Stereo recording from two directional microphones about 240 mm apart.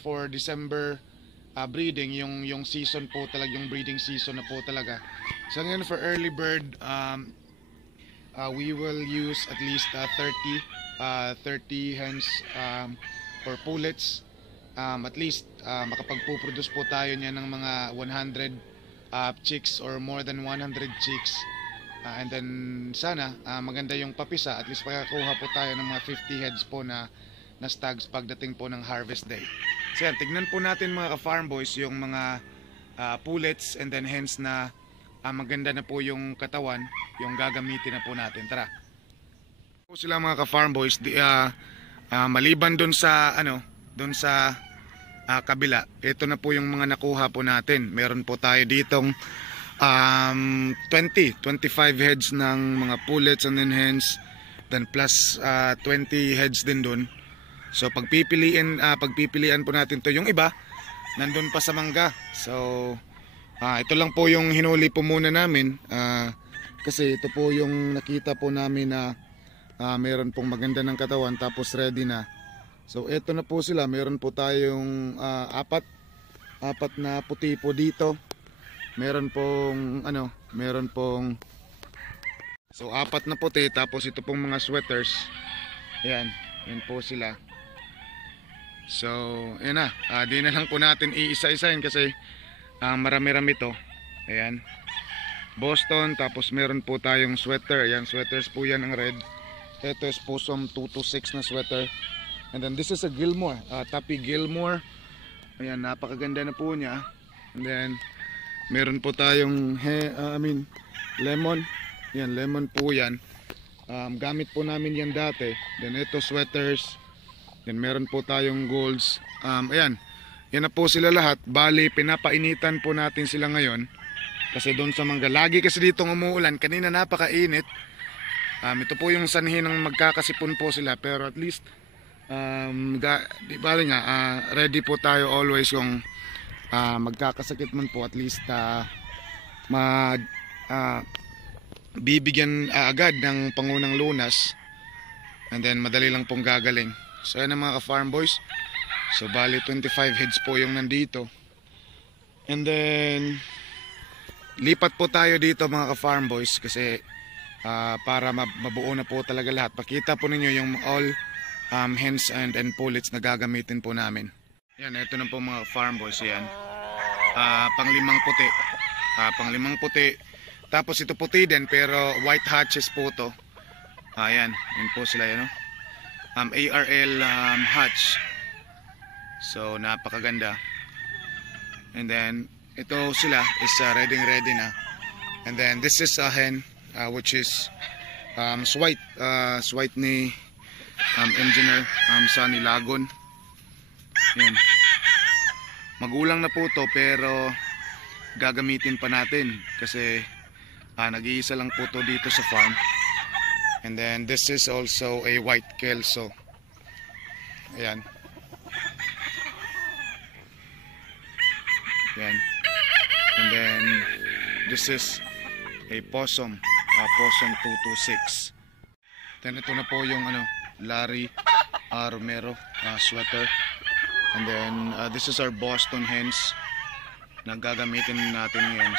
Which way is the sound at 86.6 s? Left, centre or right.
Right.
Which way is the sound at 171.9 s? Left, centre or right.
Right.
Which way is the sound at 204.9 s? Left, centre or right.
Centre.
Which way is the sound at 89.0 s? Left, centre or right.
Right.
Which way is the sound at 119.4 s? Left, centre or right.
Right.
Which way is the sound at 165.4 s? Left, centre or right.
Right.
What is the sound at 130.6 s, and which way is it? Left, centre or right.
Speech, right.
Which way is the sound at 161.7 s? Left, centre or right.
Centre.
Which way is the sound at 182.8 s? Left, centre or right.
Right.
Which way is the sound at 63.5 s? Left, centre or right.
Centre.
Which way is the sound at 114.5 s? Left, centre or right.
Centre.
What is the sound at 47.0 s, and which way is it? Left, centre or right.
Speech, right.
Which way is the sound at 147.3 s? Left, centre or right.
Centre.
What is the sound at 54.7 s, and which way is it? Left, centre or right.
Speech, right.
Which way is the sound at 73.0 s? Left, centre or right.
Centre.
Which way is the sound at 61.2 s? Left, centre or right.
Right.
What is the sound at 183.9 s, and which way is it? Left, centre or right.
Speech, right.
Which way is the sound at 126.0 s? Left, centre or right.
Right.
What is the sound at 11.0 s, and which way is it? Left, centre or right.
Fowl, centre.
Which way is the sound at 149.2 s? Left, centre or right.
Centre.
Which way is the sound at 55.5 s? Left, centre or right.
Centre.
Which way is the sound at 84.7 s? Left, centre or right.
Centre.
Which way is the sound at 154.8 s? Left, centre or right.
Centre.